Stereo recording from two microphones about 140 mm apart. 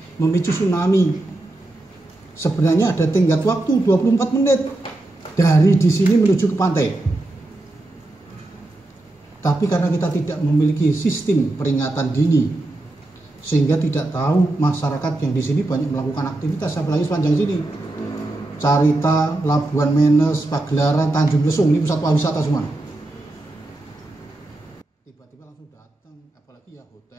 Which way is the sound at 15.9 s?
20° left (ahead or behind).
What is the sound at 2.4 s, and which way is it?
A man's voice, 20° left (ahead or behind).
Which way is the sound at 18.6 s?
20° left (ahead or behind).